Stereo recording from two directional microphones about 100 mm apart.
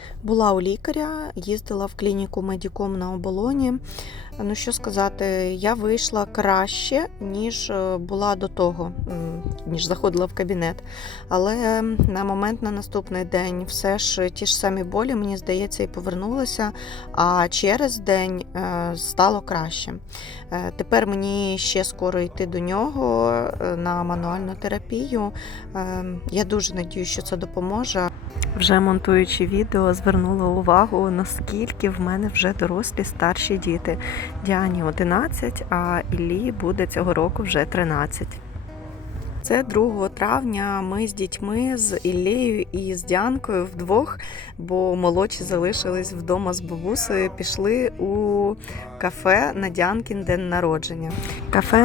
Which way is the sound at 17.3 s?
45° left (ahead or behind).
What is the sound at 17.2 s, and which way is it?
Music, 50° left (ahead or behind).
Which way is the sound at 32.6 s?
40° left (ahead or behind).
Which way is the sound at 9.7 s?
60° left (ahead or behind).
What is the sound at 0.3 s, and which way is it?
Speech, 55° left (ahead or behind).